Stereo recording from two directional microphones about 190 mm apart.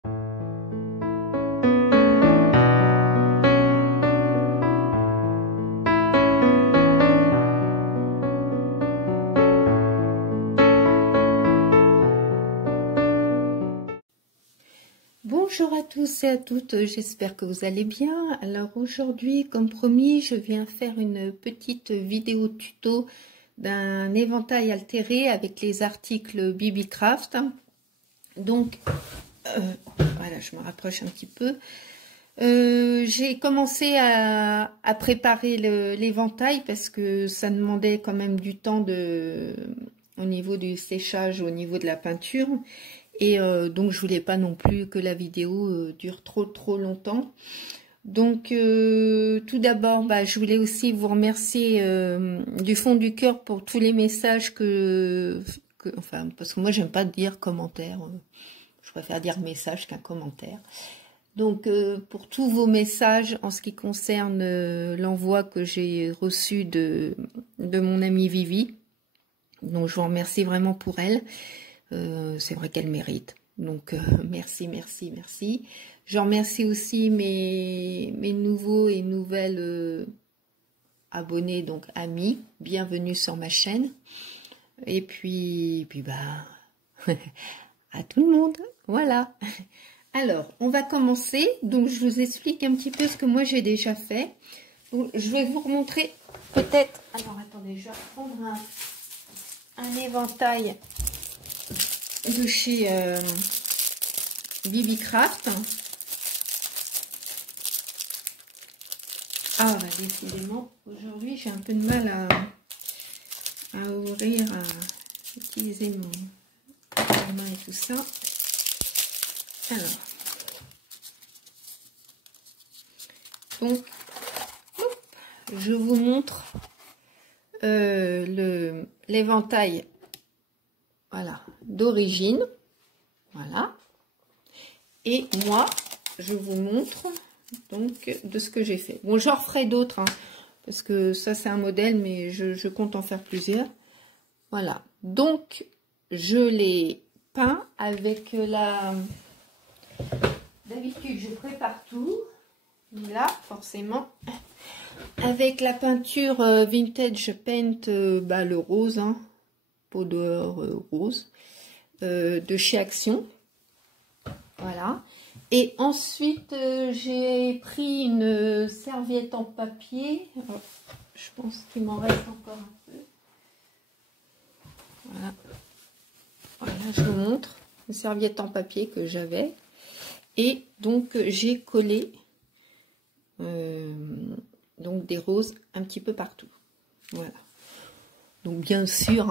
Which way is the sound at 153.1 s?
Centre (ahead or behind).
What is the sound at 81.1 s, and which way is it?
Speech, 45° right (ahead or behind).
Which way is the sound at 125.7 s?
40° right (ahead or behind).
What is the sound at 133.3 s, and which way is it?
Dog, 25° right (ahead or behind).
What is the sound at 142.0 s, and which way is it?
A woman's voice, 50° right (ahead or behind).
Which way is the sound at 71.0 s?
50° right (ahead or behind).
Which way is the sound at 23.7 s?
55° right (ahead or behind).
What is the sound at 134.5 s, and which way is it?
Speech, 30° right (ahead or behind).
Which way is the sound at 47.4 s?
45° right (ahead or behind).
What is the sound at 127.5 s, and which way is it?
Speech, 50° right (ahead or behind).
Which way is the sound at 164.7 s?
20° right (ahead or behind).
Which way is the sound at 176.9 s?
25° right (ahead or behind).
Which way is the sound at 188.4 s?
45° right (ahead or behind).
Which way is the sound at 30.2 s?
50° right (ahead or behind).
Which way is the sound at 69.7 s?
55° right (ahead or behind).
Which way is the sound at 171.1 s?
45° right (ahead or behind).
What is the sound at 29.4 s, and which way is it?
Throat clearing, 50° right (ahead or behind).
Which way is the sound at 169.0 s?
25° right (ahead or behind).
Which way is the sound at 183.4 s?
30° right (ahead or behind).